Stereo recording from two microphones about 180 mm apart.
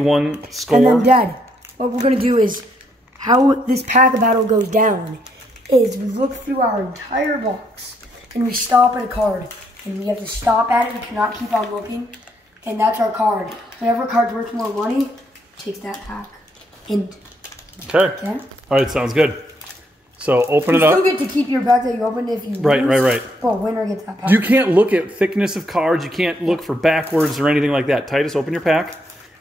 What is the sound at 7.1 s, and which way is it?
Speech, 35° right (ahead or behind).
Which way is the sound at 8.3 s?
25° right (ahead or behind).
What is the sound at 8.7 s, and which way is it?
Speech, 10° right (ahead or behind).